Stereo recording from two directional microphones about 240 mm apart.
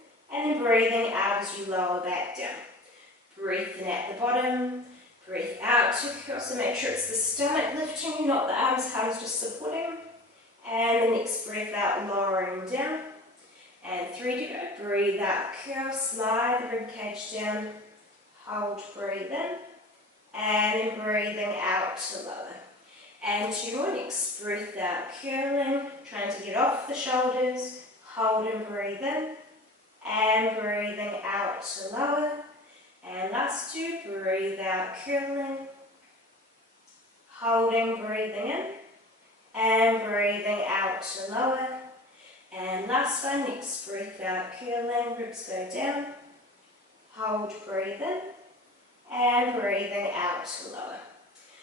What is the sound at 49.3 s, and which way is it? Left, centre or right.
Speech, centre.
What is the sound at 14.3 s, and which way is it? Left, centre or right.
A woman's voice, centre.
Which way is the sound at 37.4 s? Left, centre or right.
Centre.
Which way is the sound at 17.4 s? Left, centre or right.
Centre.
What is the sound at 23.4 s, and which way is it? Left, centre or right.
A woman's voice, centre.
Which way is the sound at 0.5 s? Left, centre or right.
Centre.